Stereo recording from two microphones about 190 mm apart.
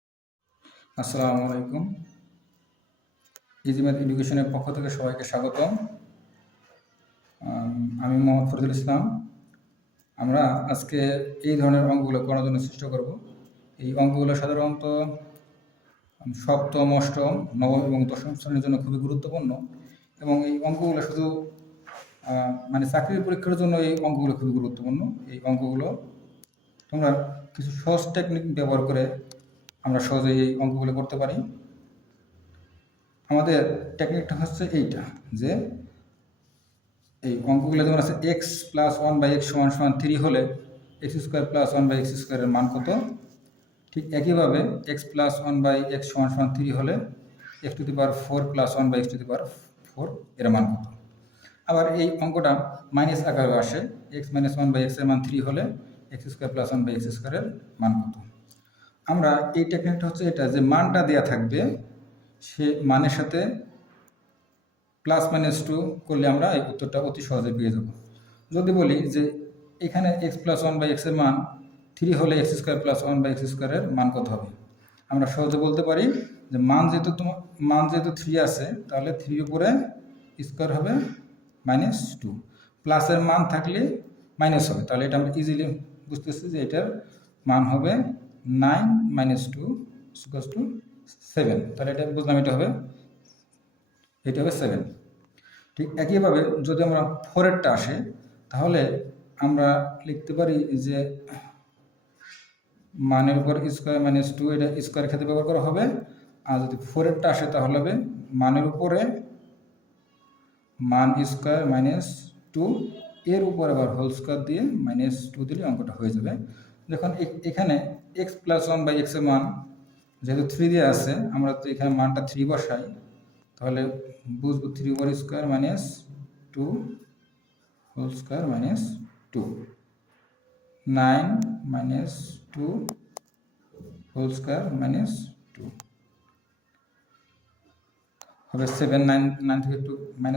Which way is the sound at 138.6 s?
55° left (ahead or behind).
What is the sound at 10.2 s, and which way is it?
A man's voice, 55° left (ahead or behind).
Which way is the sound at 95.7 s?
55° left (ahead or behind).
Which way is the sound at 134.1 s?
60° left (ahead or behind).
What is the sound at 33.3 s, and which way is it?
Speech, 50° left (ahead or behind).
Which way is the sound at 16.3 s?
60° left (ahead or behind).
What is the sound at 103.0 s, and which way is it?
A man's voice, 50° left (ahead or behind).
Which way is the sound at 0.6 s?
55° left (ahead or behind).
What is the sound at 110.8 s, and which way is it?
A man's voice, 55° left (ahead or behind).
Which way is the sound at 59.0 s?
60° left (ahead or behind).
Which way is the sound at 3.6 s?
55° left (ahead or behind).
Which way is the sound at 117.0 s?
60° left (ahead or behind).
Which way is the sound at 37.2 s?
55° left (ahead or behind).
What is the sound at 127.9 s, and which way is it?
Speech, 55° left (ahead or behind).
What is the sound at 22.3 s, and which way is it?
A man's voice, 60° left (ahead or behind).